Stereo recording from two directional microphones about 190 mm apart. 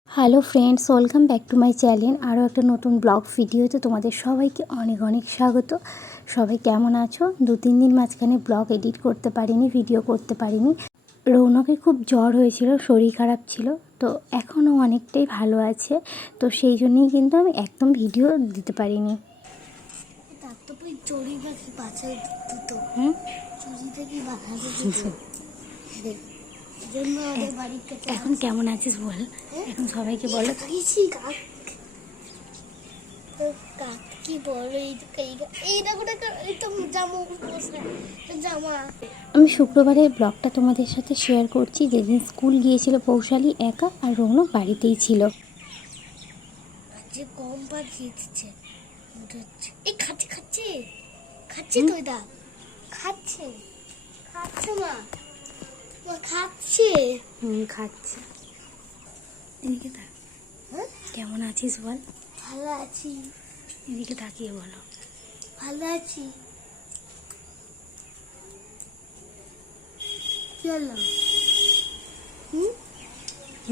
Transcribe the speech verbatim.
Hello friends, welcome back to my channel. আরও একটা নতুন ব্লগ ভিডিওতে তোমাদের সবাইকে অনেক অনেক স্বাগত। সবাই কেমন আছো? দু তিন দিন মাঝখানে ব্লগ এডিট করতে পারিনি, ভিডিও করতে পারিনি। রৌনকের খুব জ্বর হয়েছিল, শরীর খারাপ ছিল, তো এখনও অনেকটাই ভালো আছে, তো সেই জন্যই কিন্তু আমি একদম ভিডিও দিতে পারিনি। এখন কেমন আছিস বল, এখন সবাইকে বলো। আমি শুক্রবারের ব্লগটা তোমাদের সাথে শেয়ার করছি, যেদিন স্কুল গিয়েছিল পৌশালী একা, আর রৌনক বাড়িতেই ছিল। কম বার খেয়েছে, এই খাচ্ছে খাচ্ছে খাচ্ছে তো, এটা খাচ্ছে খাচ্ছে মা খাচ্ছে হুম খাচ্ছে এদিকে তাক। হ্যাঁ কেমন আছিস বল? ভালো আছি। এদিকে তাকিয়ে বলো ভালো আছি। কি হলো? হুম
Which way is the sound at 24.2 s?
25° right (ahead or behind).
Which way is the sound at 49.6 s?
55° right (ahead or behind).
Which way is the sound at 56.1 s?
30° right (ahead or behind).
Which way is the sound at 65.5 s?
5° right (ahead or behind).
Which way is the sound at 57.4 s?
15° right (ahead or behind).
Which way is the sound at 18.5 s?
15° left (ahead or behind).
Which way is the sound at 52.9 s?
15° right (ahead or behind).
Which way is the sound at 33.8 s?
30° right (ahead or behind).